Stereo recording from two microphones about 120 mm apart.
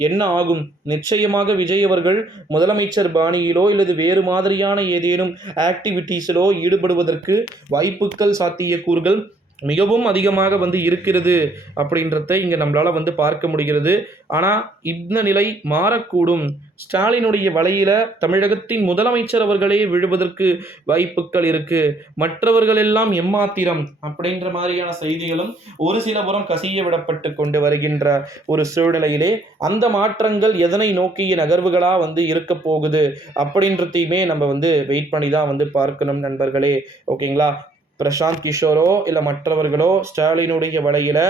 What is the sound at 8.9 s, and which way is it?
A man's voice, 10° right (ahead or behind).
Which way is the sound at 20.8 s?
20° right (ahead or behind).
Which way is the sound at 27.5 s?
25° right (ahead or behind).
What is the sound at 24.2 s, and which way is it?
Speech, 50° right (ahead or behind).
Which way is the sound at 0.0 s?
35° right (ahead or behind).